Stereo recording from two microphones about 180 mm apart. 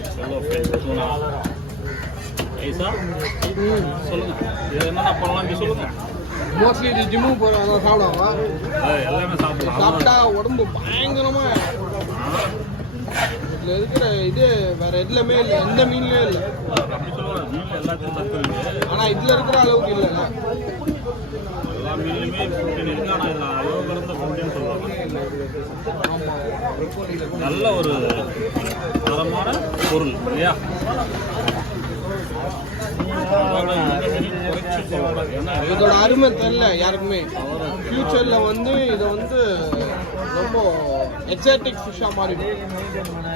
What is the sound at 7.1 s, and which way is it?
Speech, 40° left (ahead or behind).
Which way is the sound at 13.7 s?
35° left (ahead or behind).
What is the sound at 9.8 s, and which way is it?
Speech, 35° left (ahead or behind).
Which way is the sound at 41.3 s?
35° left (ahead or behind).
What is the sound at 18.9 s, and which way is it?
Speech, 35° left (ahead or behind).